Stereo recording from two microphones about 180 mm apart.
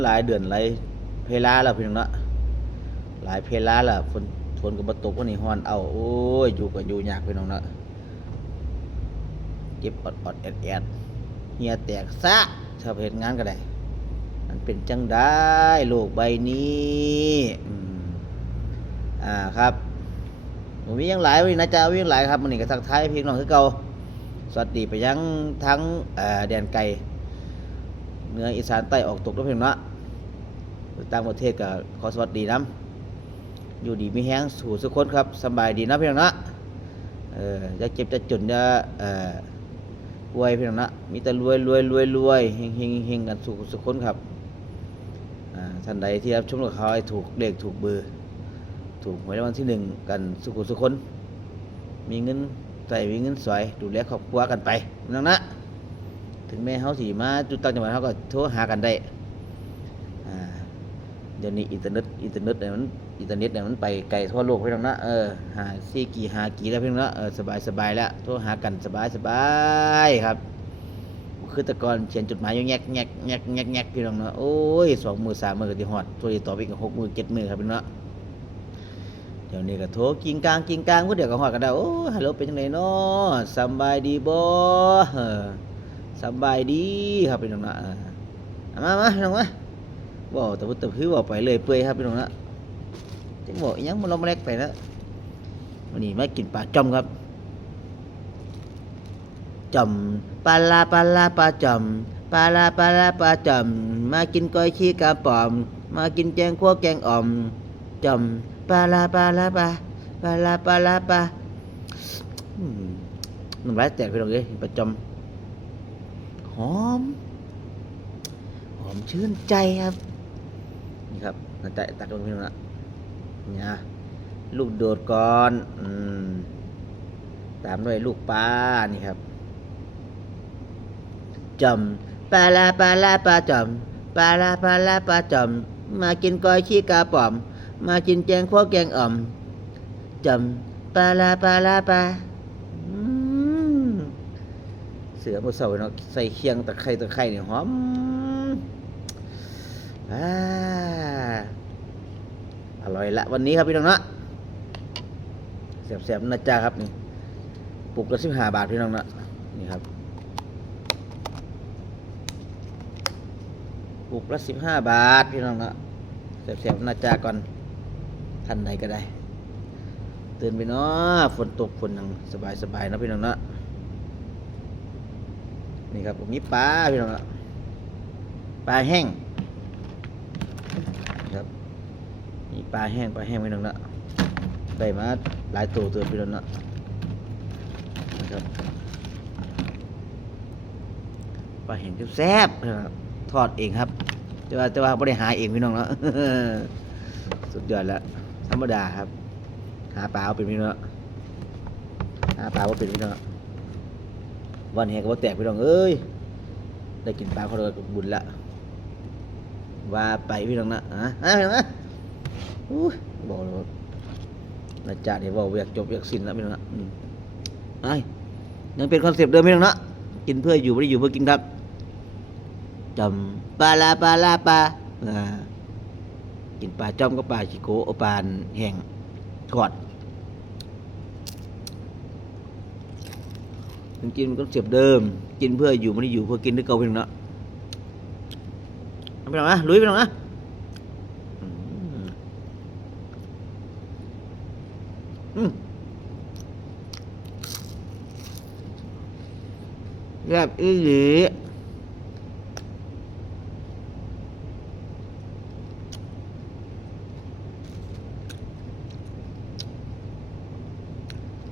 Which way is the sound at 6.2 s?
15° left (ahead or behind).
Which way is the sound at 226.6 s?
15° left (ahead or behind).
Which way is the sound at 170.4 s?
15° left (ahead or behind).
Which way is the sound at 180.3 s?
5° right (ahead or behind).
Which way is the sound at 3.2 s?
20° left (ahead or behind).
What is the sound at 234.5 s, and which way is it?
A man's voice, 20° left (ahead or behind).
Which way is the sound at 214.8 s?
15° left (ahead or behind).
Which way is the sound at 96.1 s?
15° left (ahead or behind).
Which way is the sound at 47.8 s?
20° left (ahead or behind).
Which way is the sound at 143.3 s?
15° left (ahead or behind).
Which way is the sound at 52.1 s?
20° left (ahead or behind).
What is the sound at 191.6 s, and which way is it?
A man's voice, 15° left (ahead or behind).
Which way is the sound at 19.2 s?
20° left (ahead or behind).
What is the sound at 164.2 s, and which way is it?
Speech, 15° left (ahead or behind).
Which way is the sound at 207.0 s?
20° left (ahead or behind).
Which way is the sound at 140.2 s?
20° left (ahead or behind).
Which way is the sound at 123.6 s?
15° left (ahead or behind).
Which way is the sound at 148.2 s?
15° left (ahead or behind).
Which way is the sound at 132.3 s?
20° left (ahead or behind).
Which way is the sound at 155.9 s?
15° left (ahead or behind).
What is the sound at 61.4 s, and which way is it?
Speech, 15° left (ahead or behind).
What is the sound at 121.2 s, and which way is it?
Speech, 15° left (ahead or behind).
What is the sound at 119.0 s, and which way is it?
Speech, 20° left (ahead or behind).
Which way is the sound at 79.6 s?
20° left (ahead or behind).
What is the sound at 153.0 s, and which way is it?
Speech, 15° left (ahead or behind).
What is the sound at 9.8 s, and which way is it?
A man's voice, 20° left (ahead or behind).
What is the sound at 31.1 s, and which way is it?
Speech, 20° left (ahead or behind).